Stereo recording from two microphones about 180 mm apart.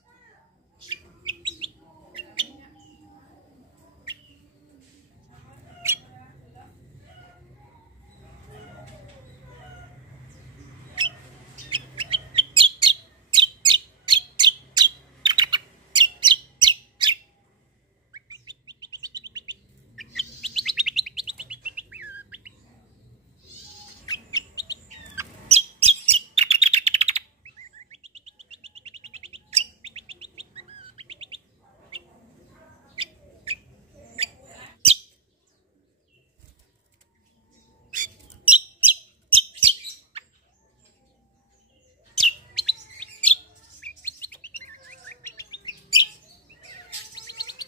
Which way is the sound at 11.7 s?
30° right (ahead or behind).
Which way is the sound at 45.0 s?
15° left (ahead or behind).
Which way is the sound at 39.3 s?
30° right (ahead or behind).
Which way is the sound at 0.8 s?
25° right (ahead or behind).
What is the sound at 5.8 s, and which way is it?
Bird, 15° right (ahead or behind).